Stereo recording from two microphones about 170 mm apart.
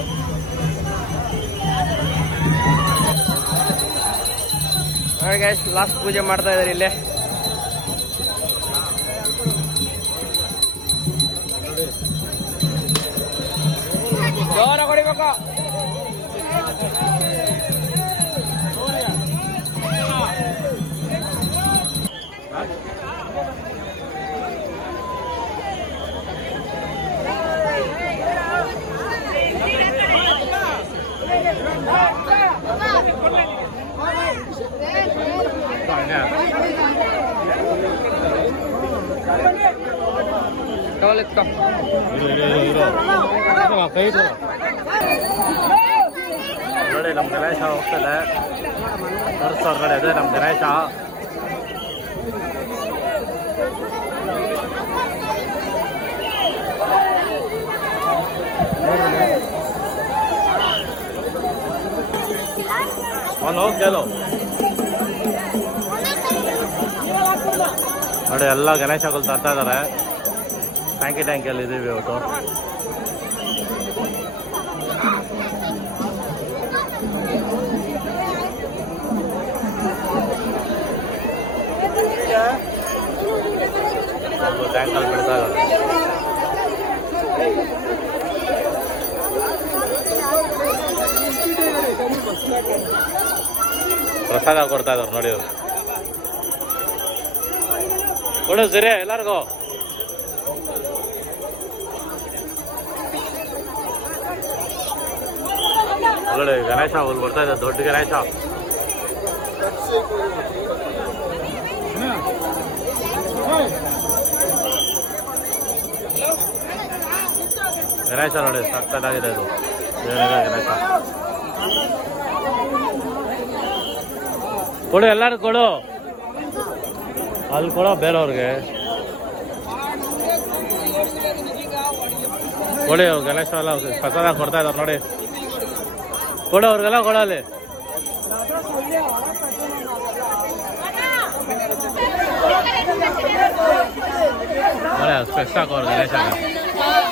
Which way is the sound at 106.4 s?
5° left (ahead or behind).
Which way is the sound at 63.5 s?
Centre (ahead or behind).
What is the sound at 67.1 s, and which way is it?
Jingle bell, 35° left (ahead or behind).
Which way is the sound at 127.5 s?
10° right (ahead or behind).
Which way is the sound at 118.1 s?
Centre (ahead or behind).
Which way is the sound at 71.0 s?
5° right (ahead or behind).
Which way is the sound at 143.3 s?
Centre (ahead or behind).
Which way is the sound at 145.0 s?
5° right (ahead or behind).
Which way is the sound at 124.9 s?
5° left (ahead or behind).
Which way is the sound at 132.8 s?
Centre (ahead or behind).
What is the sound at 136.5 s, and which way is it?
Speech, 5° left (ahead or behind).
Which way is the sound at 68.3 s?
Centre (ahead or behind).